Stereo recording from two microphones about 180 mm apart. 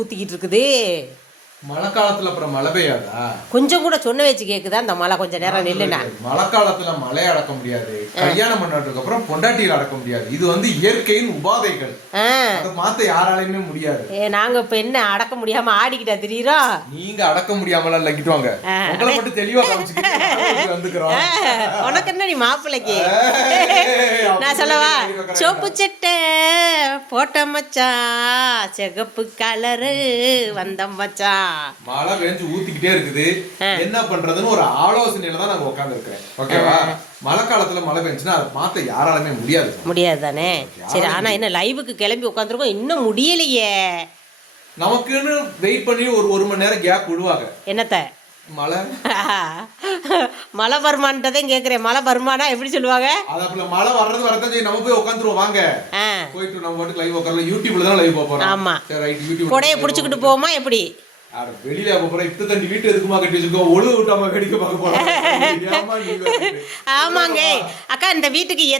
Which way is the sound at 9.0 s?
20° left (ahead or behind).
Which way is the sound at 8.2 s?
Centre (ahead or behind).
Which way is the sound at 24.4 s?
Centre (ahead or behind).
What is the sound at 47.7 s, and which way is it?
A woman's voice, centre (ahead or behind).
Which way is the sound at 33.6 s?
5° left (ahead or behind).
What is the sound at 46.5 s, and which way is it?
Speech, 15° left (ahead or behind).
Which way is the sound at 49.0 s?
Centre (ahead or behind).